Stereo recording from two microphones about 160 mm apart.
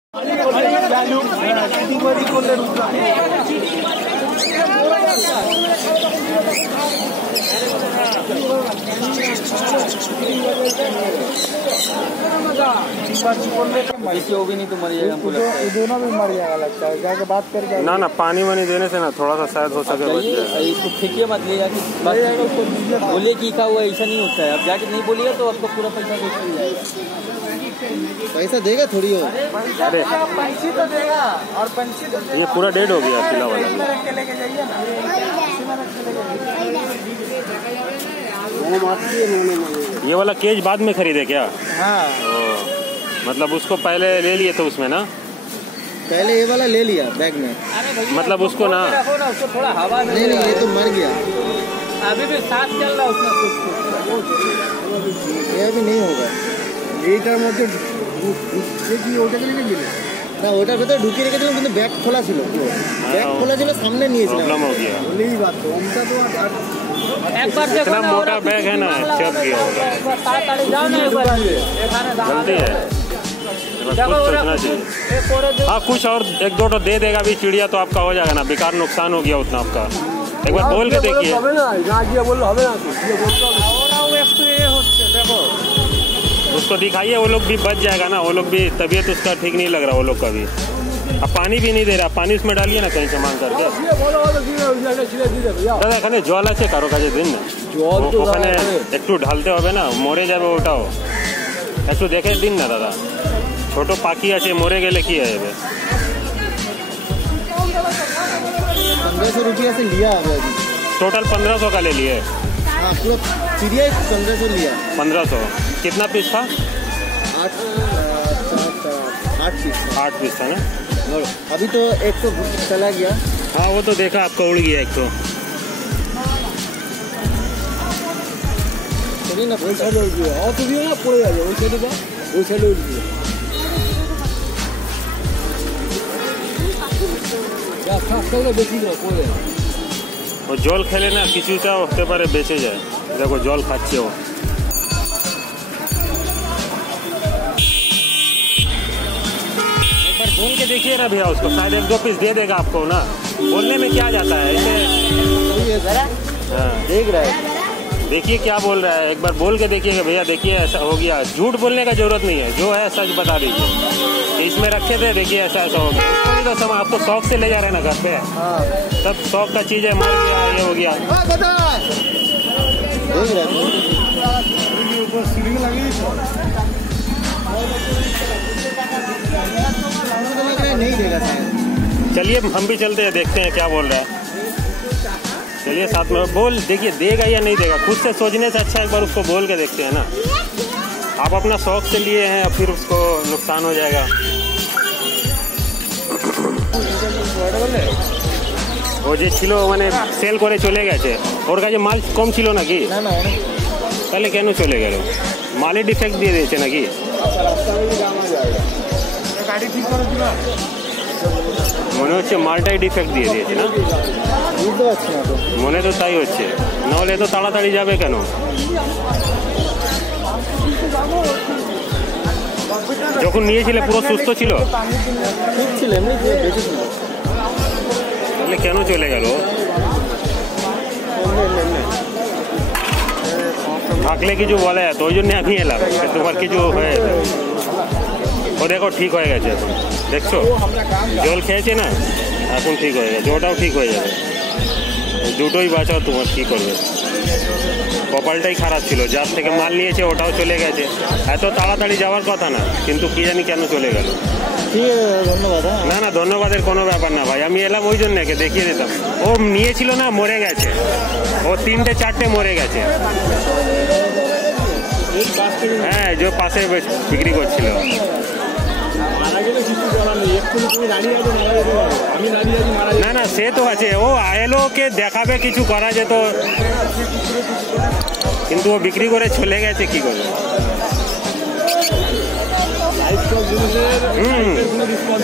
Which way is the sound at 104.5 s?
50° left (ahead or behind).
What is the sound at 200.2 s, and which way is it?
Speech, 45° left (ahead or behind).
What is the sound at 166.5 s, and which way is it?
Speech, 40° left (ahead or behind).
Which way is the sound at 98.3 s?
40° left (ahead or behind).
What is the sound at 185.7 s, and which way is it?
Speech, 45° left (ahead or behind).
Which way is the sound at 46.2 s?
55° left (ahead or behind).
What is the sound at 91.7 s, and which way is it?
Speech, 70° left (ahead or behind).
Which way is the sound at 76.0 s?
40° left (ahead or behind).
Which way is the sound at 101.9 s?
45° left (ahead or behind).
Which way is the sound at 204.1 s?
55° left (ahead or behind).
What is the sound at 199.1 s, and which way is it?
Speech, 25° left (ahead or behind).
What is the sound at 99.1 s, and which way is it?
Speech, 55° left (ahead or behind).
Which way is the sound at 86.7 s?
45° left (ahead or behind).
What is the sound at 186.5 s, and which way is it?
Speech, 55° left (ahead or behind).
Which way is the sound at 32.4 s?
25° left (ahead or behind).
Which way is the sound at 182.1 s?
50° left (ahead or behind).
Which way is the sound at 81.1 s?
Centre (ahead or behind).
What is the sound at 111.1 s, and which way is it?
Speech, 45° left (ahead or behind).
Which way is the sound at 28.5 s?
60° left (ahead or behind).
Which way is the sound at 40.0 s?
30° left (ahead or behind).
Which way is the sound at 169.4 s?
50° left (ahead or behind).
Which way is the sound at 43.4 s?
30° left (ahead or behind).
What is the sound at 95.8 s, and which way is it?
Speech, 40° left (ahead or behind).